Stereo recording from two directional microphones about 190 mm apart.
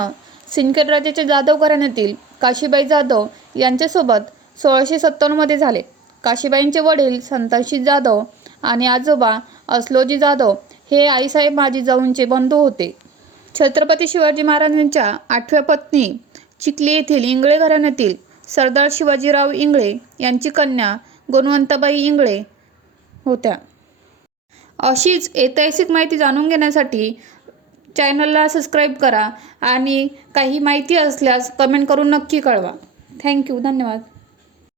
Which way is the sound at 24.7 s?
35° right (ahead or behind).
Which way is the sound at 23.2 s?
20° right (ahead or behind).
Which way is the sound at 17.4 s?
30° right (ahead or behind).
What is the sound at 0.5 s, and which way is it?
A woman's voice, 25° right (ahead or behind).